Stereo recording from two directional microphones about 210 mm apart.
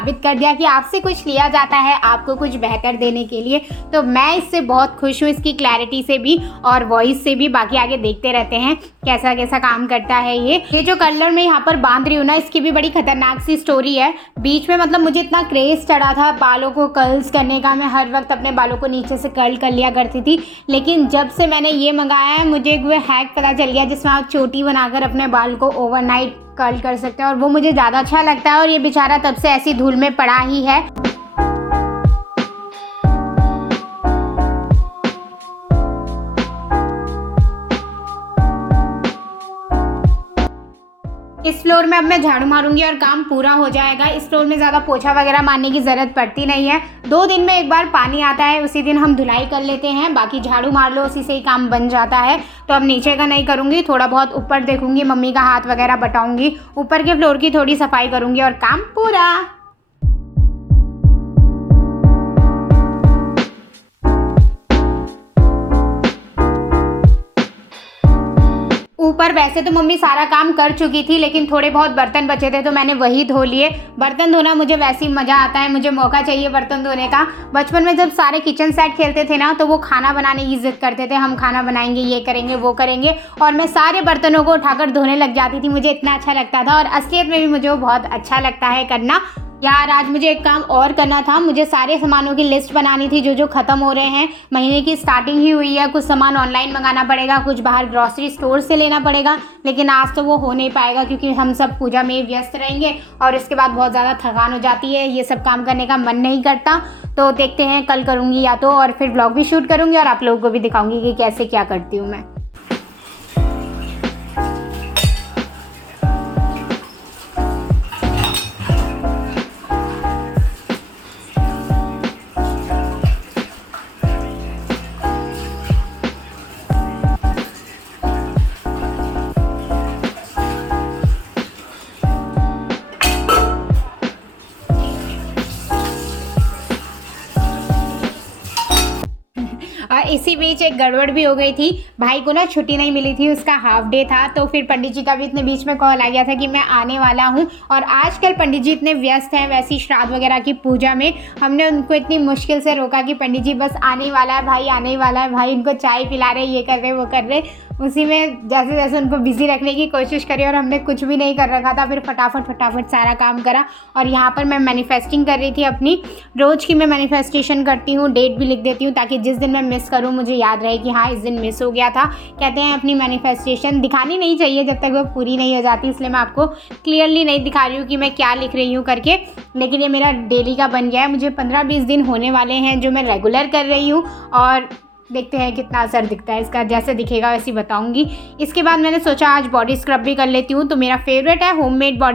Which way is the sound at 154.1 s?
20° right (ahead or behind).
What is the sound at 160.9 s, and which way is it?
A woman's voice, 20° right (ahead or behind).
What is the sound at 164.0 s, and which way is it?
A woman's voice, 25° right (ahead or behind).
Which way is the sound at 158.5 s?
10° right (ahead or behind).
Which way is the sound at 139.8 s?
45° right (ahead or behind).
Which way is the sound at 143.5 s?
40° right (ahead or behind).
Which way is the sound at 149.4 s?
30° right (ahead or behind).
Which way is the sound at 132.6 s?
Centre (ahead or behind).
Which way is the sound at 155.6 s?
30° right (ahead or behind).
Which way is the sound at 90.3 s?
40° right (ahead or behind).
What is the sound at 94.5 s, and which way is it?
A woman's voice, 35° right (ahead or behind).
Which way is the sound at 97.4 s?
30° right (ahead or behind).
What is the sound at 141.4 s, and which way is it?
A woman's voice, 45° right (ahead or behind).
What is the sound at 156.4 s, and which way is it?
Speech, 30° right (ahead or behind).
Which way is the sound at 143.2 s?
20° right (ahead or behind).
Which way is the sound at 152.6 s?
35° right (ahead or behind).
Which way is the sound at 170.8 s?
25° right (ahead or behind).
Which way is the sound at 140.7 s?
30° right (ahead or behind).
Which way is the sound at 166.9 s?
35° right (ahead or behind).